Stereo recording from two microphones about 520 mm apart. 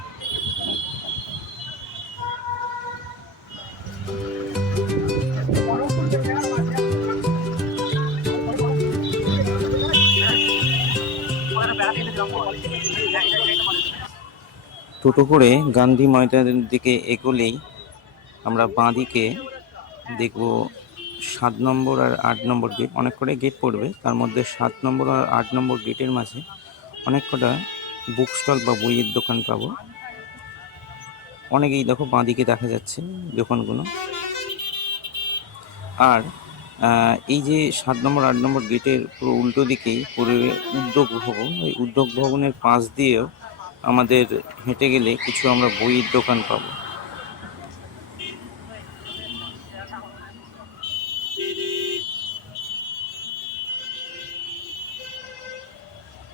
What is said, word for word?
টোটো করে গান্ধী ময়দানের দিকে এগোলেই আমরা বাঁদিকে দেখব সাত নম্বর আর আট নম্বর গেট, অনেক কটা গেট পড়বে, তার মধ্যে সাত নম্বর আর আট নম্বর গেটের মাঝে অনেক কটা বুক স্টল বা বইয়ের দোকান পাবো। অনেকেই দেখো বাঁদিকে দেখা যাচ্ছে দোকানগুলো। আর এই যে সাত নম্বর আট নম্বর গেটের পুরো উল্টো দিকেই পুরো উদ্যোগ ভবন, ওই উদ্যোগ ভবনের পাশ দিয়েও আমাদের হেঁটে গেলে কিছু আমরা বইয়ের দোকান পাবো।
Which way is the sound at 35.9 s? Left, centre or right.
Right.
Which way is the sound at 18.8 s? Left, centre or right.
Right.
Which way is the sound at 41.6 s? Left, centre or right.
Right.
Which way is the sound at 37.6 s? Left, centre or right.
Right.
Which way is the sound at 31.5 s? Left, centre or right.
Right.